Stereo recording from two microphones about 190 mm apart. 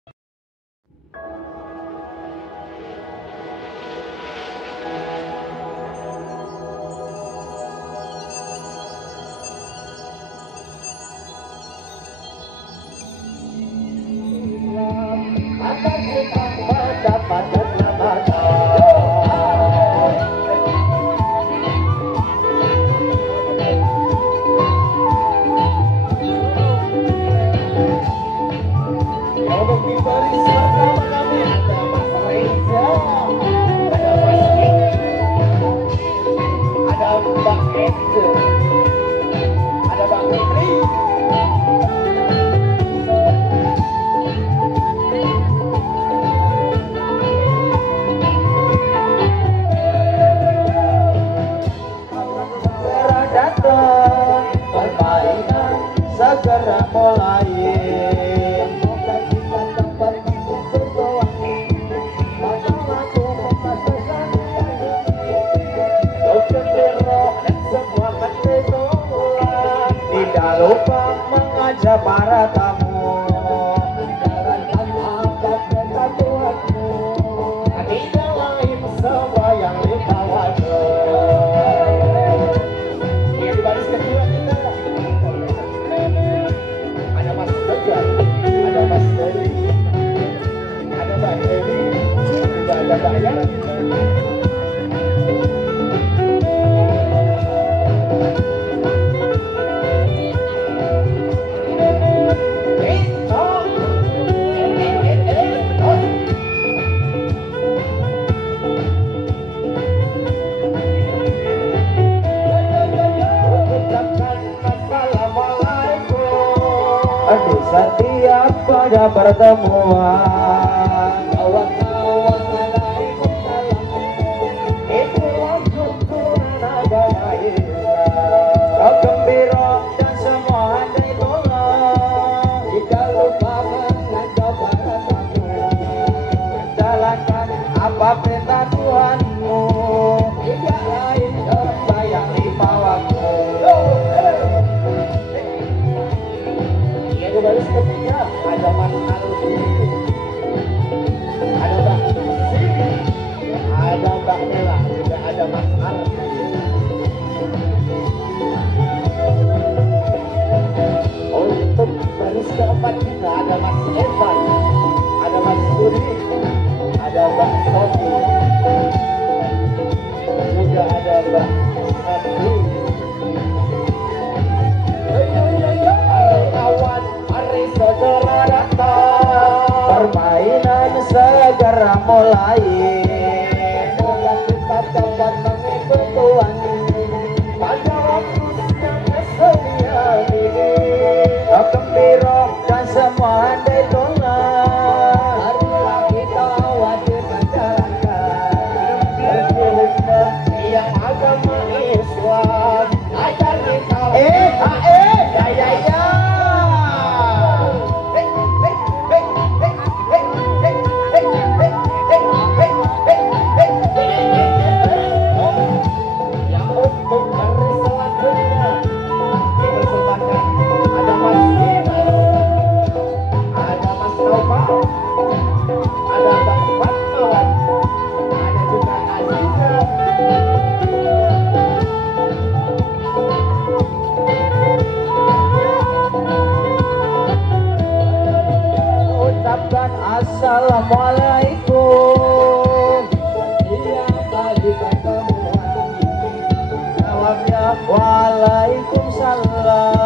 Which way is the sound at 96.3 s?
20° left (ahead or behind).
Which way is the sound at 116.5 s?
20° left (ahead or behind).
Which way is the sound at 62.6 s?
20° left (ahead or behind).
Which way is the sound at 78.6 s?
20° left (ahead or behind).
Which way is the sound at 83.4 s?
20° left (ahead or behind).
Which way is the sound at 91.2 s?
20° left (ahead or behind).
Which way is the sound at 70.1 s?
20° left (ahead or behind).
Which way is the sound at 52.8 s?
15° left (ahead or behind).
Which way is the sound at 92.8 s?
20° left (ahead or behind).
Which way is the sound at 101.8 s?
20° left (ahead or behind).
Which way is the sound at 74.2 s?
20° left (ahead or behind).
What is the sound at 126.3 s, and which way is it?
Music, 20° left (ahead or behind).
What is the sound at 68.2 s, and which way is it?
Music, 20° left (ahead or behind).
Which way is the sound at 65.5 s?
20° left (ahead or behind).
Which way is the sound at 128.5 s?
20° left (ahead or behind).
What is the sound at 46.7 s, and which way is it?
Music, 20° left (ahead or behind).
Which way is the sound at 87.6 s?
20° left (ahead or behind).